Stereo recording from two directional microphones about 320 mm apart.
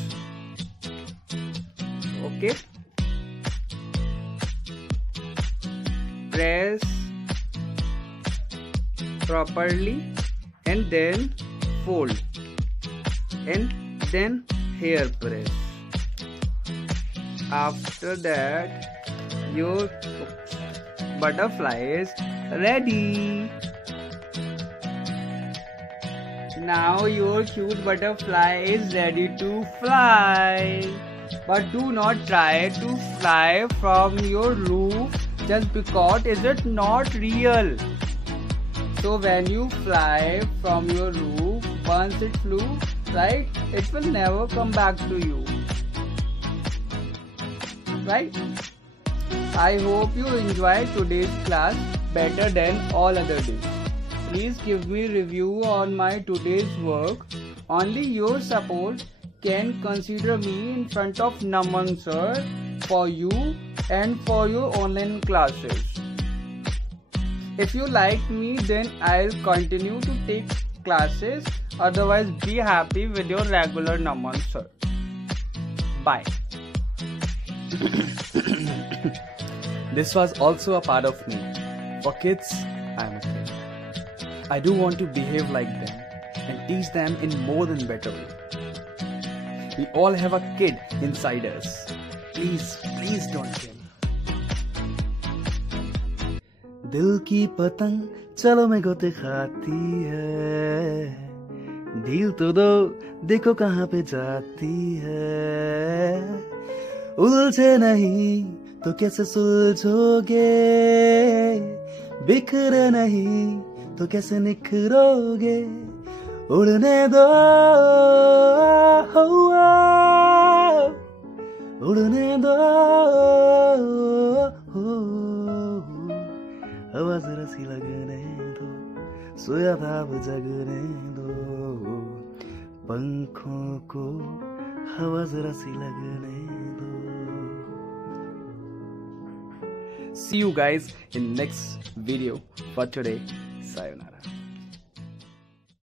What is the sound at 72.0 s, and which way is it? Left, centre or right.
Music, centre.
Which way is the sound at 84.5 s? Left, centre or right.
Centre.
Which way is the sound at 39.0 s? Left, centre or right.
Centre.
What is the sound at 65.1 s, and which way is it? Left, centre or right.
Speech, centre.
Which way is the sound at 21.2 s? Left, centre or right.
Centre.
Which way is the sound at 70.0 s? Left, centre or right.
Centre.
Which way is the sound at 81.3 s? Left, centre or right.
Centre.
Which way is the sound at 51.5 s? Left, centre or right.
Centre.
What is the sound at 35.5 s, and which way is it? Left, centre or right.
Speech, centre.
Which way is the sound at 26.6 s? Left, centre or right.
Centre.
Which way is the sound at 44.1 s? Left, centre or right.
Centre.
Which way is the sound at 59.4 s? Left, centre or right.
Centre.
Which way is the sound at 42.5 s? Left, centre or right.
Centre.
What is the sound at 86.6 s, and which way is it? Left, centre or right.
Music, centre.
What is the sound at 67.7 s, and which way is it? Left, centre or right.
Speech, centre.